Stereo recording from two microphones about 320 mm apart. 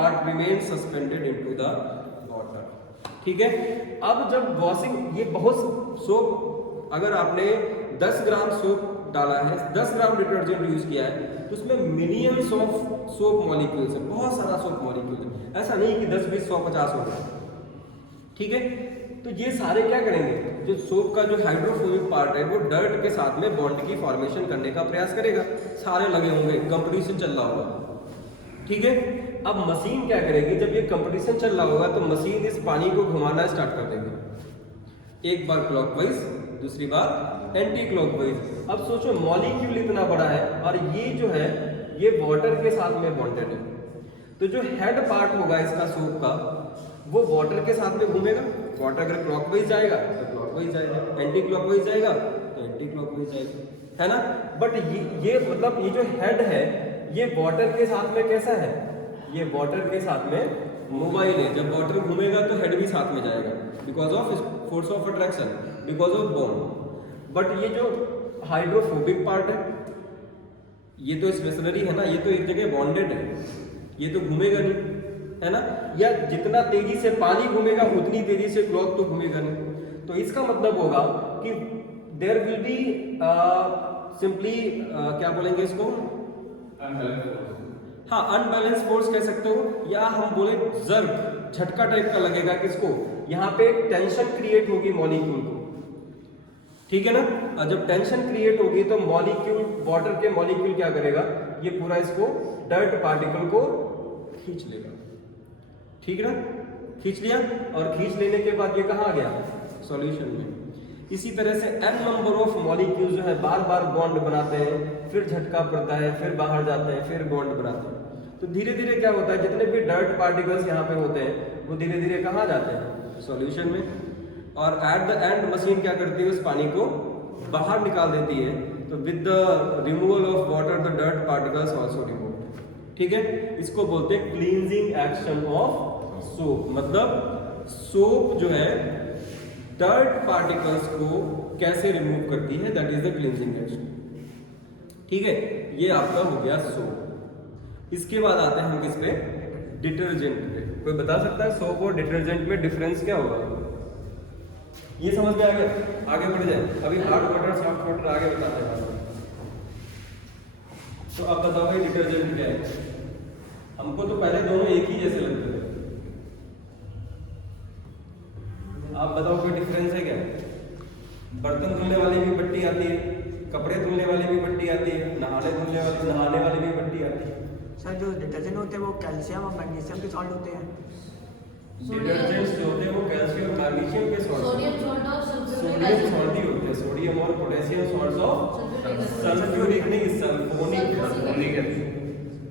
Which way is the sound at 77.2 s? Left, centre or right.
Centre.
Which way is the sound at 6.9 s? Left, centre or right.
Centre.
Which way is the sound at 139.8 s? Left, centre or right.
Centre.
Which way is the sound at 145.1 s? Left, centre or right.
Centre.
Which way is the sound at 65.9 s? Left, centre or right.
Centre.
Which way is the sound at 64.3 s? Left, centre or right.
Centre.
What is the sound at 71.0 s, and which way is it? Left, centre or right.
A man's voice, centre.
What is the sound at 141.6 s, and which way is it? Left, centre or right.
Speech, centre.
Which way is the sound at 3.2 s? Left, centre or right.
Centre.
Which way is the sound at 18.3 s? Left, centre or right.
Centre.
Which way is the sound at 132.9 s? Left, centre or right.
Centre.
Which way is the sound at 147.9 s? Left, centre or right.
Centre.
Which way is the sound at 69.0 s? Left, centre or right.
Centre.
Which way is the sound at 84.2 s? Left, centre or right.
Centre.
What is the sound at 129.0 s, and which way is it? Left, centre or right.
Speech, centre.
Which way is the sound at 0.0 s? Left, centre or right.
Centre.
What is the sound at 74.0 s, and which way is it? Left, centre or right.
A man's voice, centre.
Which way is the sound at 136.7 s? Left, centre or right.
Centre.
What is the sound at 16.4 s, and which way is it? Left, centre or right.
A man's voice, centre.